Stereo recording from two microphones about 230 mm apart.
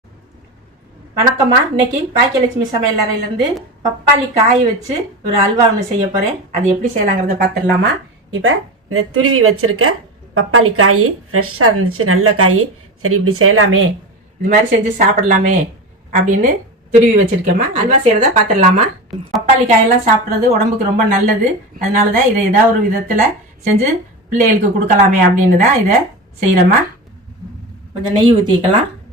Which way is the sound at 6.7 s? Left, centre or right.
Right.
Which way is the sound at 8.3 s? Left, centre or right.
Right.